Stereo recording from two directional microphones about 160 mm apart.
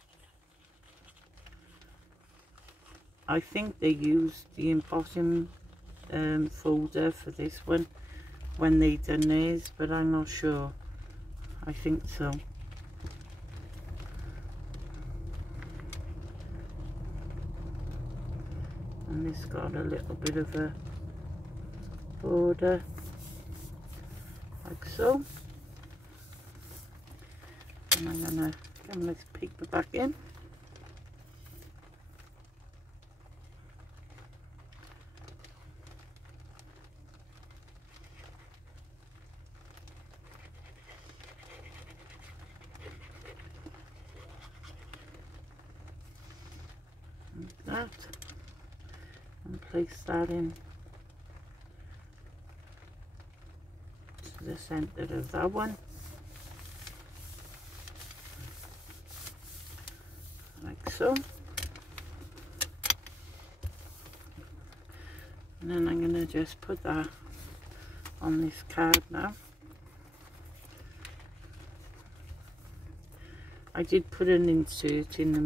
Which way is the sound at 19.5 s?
10° right (ahead or behind).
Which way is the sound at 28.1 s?
15° right (ahead or behind).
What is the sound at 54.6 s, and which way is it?
Speech, 10° right (ahead or behind).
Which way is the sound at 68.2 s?
10° right (ahead or behind).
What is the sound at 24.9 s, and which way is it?
Speech, 20° right (ahead or behind).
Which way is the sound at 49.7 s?
10° right (ahead or behind).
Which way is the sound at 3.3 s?
15° right (ahead or behind).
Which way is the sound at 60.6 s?
10° right (ahead or behind).